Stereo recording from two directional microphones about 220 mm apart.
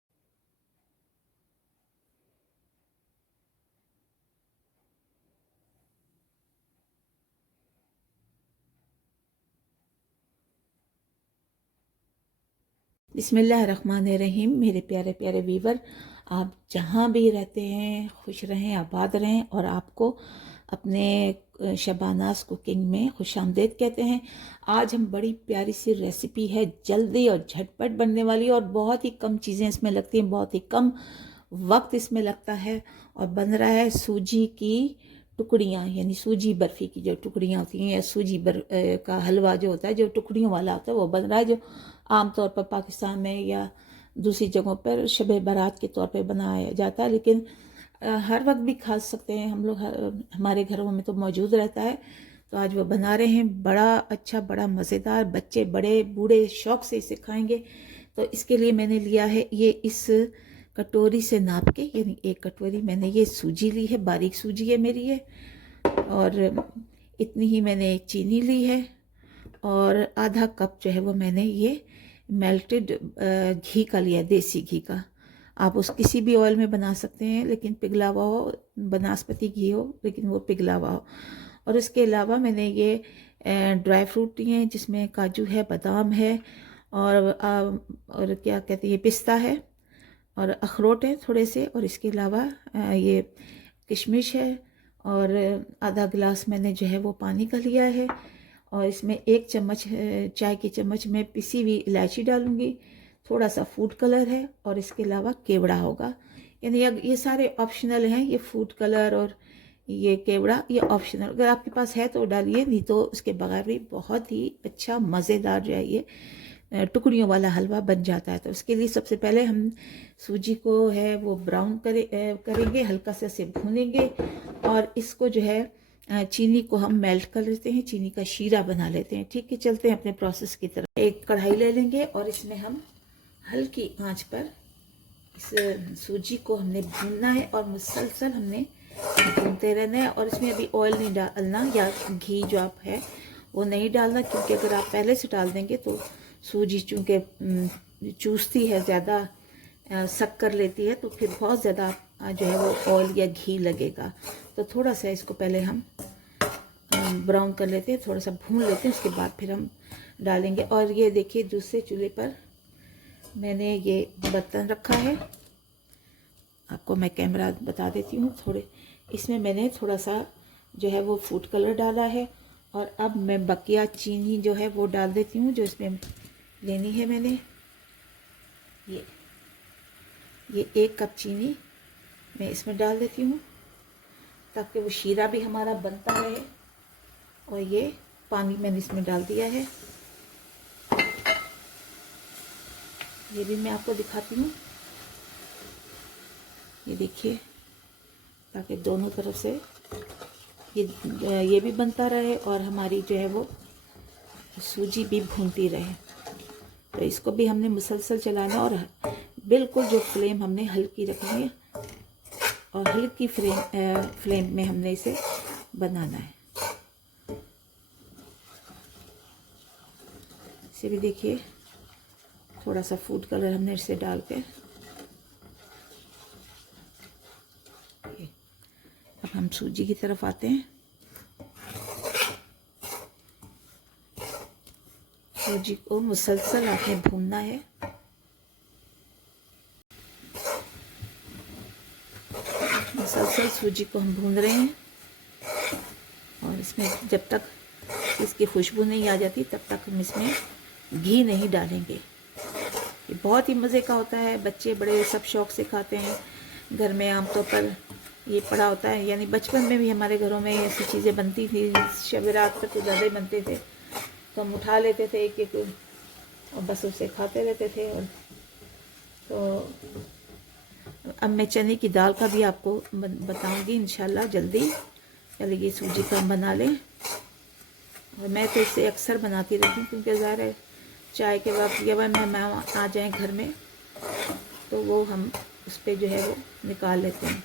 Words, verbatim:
बिस्मिल्लाहिर्रहमानिर्रहीम। मेरे प्यारे प्यारे वीवर, आप जहाँ भी रहते हैं खुश रहें, आबाद रहें और आपको अपने शबानाज कुकिंग में खुशामदीद कहते हैं। आज हम बड़ी प्यारी सी रेसिपी है, जल्दी और झटपट बनने वाली और बहुत ही कम चीज़ें इसमें लगती हैं, बहुत ही कम वक्त इसमें लगता है और बन रहा है सूजी की टुकड़ियाँ, यानी सूजी बर्फ़ी की जो टुकड़ियाँ होती हैं या सूजी बर का हलवा जो होता है जो टुकड़ियों वाला होता है वो बन रहा है, जो आमतौर पर पाकिस्तान में या दूसरी जगहों पर शब बारात के तौर पे बनाया जाता है, लेकिन हर वक्त भी खा सकते हैं हम लोग, हमारे घरों में तो मौजूद रहता है। तो आज वो बना रहे हैं, बड़ा अच्छा बड़ा मज़ेदार, बच्चे बड़े बूढ़े शौक़ से इसे खाएंगे। तो इसके लिए मैंने लिया है ये इस कटोरी से नाप के, यानी एक कटोरी मैंने ये सूजी ली है, बारीक सूजी है मेरी ये, और इतनी ही मैंने चीनी ली है और आधा कप जो है वो मैंने ये मेल्टेड घी का लिया, देसी घी का। आप उस किसी भी ऑयल में बना सकते हैं, लेकिन पिघला हुआ हो, बनास्पति घी हो लेकिन वो पिघला हुआ हो। और उसके अलावा मैंने ये ड्राई फ्रूट लिए हैं जिसमें काजू है, बादाम है और आ, और क्या कहते हैं पिस्ता है और अखरोट है थोड़े से, और इसके अलावा ये किशमिश है और आधा गिलास मैंने जो है वो पानी का लिया है। और इसमें एक चम्मच चाय की चम्मच में पिसी हुई इलायची डालूंगी, थोड़ा सा फूड कलर है और इसके अलावा केवड़ा होगा, यानी ये सारे ऑप्शनल हैं, ये फूड कलर और ये केवड़ा ये ऑप्शनल, अगर आपके पास है तो डालिए, नहीं तो उसके बगैर भी बहुत ही अच्छा मज़ेदार जो है ये टुकड़ियों वाला हलवा बन जाता है। तो इसके लिए सबसे पहले हम सूजी को है वो ब्राउन करे करेंगे, हल्का सा से भूनेंगे और इसको जो है चीनी को हम मेल्ट कर लेते हैं, चीनी का शीरा बना लेते हैं। ठीक है, चलते हैं अपने प्रोसेस की तरफ। एक कढ़ाई ले लेंगे और इसमें हम हल्की आंच पर इस सूजी को हमने भूनना है और मुसलसल हमने भूनते रहना है। और इसमें अभी ऑयल नहीं डालना या घी जो आप है वो नहीं डालना, क्योंकि अगर आप पहले से डाल देंगे तो सूजी चूँकि चूसती है, ज़्यादा सक कर लेती है, तो फिर बहुत ज़्यादा जो है वो ऑयल या घी लगेगा। तो थोड़ा सा इसको पहले हम ब्राउन कर लेते हैं, थोड़ा सा भून लेते हैं, उसके बाद फिर हम डालेंगे। और ये देखिए दूसरे चूल्हे पर मैंने ये बर्तन रखा है, आपको मैं कैमरा बता देती हूँ थोड़े, इसमें मैंने थोड़ा सा जो है वो फूड कलर डाला है और अब मैं बकिया चीनी जो है वो डाल देती हूँ, जो इसमें लेनी है मैंने ये ये एक कप चीनी मैं इसमें डाल देती हूँ ताकि वो शीरा भी हमारा बनता रहे। और ये पानी मैंने इसमें डाल दिया है, ये भी मैं आपको दिखाती हूँ, ये देखिए, ताकि दोनों तरफ से ये ये भी बनता रहे और हमारी जो है वो सूजी भी भूनती रहे। तो इसको भी हमने मुसलसल चलाना और बिल्कुल जो फ्लेम हमने हल्की रखनी है और हल्की फ्लेम फ्लेम में हमने इसे बनाना है। इसे भी देखिए, थोड़ा सा फूड कलर हमने इसे डाल के अब हम सूजी की तरफ आते हैं। सूजी को मुसलसल आपने भूनना है। मुसलसल सूजी को हम भून रहे हैं और इसमें जब तक इसकी खुशबू नहीं आ जाती तब तक हम इसमें घी नहीं डालेंगे। ये बहुत ही मज़े का होता है, बच्चे बड़े सब शौक़ से खाते हैं। घर में आमतौर पर ये पड़ा होता है, यानी बचपन में भी हमारे घरों में ऐसी चीज़ें बनती थी, शब रात पर तो ज़्यादा ही बनते थे, तो हम उठा लेते थे एक एक और बस उसे खाते रहते थे। और तो अब मैं चने की दाल का भी आपको बताऊंगी इंशाल्लाह जल्दी। चलिए ये सूजी का बना लें, और मैं तो इसे अक्सर बनाती रहती हूँ, क्योंकि ज़ाहिर है चाय के वक्त या वह मेहमान आ जाएं घर में तो वो हम उस पर जो है वो निकाल लेते हैं।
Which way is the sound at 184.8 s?
50° right (ahead or behind).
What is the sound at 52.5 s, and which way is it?
A woman's voice, 45° right (ahead or behind).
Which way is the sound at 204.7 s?
30° right (ahead or behind).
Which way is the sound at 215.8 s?
35° right (ahead or behind).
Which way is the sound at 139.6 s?
45° right (ahead or behind).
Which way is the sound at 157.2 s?
45° right (ahead or behind).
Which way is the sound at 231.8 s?
Centre (ahead or behind).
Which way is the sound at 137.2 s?
45° right (ahead or behind).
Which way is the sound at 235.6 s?
45° right (ahead or behind).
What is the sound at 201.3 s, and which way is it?
Speech, 30° right (ahead or behind).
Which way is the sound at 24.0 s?
30° right (ahead or behind).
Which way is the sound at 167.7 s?
35° right (ahead or behind).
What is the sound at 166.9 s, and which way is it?
Speech, 50° right (ahead or behind).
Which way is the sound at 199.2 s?
25° right (ahead or behind).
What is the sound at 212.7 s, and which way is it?
Speech, 35° right (ahead or behind).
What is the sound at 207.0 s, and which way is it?
Speech, 30° right (ahead or behind).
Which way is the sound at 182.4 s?
45° right (ahead or behind).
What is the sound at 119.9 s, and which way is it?
Speech, 45° right (ahead or behind).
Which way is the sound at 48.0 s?
35° right (ahead or behind).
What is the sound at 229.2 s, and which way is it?
Speech, 50° right (ahead or behind).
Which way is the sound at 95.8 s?
45° right (ahead or behind).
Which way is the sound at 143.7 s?
45° right (ahead or behind).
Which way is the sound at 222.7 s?
40° right (ahead or behind).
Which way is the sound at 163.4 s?
45° right (ahead or behind).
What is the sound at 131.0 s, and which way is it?
Speech, 50° right (ahead or behind).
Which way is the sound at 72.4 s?
45° right (ahead or behind).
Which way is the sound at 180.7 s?
45° right (ahead or behind).